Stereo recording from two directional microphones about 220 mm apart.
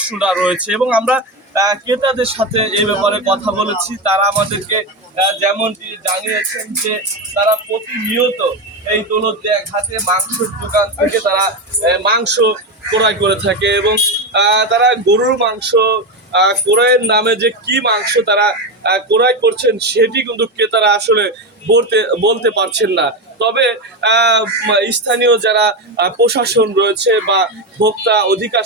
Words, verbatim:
রয়েছে এবং আমরা ক্রেতাদের সাথে এই ব্যাপারে কথা বলেছি। তারা আমাদেরকে যেমনটি জানিয়েছেন যে তারা প্রতিনিয়ত এই দৌলতদিয়া ঘাটে মাংসের দোকান থেকে তারা মাংস ক্রয় করে থাকে এবং তারা গরুর মাংস ক্রয়ের নামে যে কি মাংস তারা ক্রয় করছেন সেটি কিন্তু ক্রেতারা আসলে বলতে বলতে পারছেন না। তবে স্থানীয় যারা প্রশাসন রয়েছে বা ভোক্তা অধিকার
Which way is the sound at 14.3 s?
50° right (ahead or behind).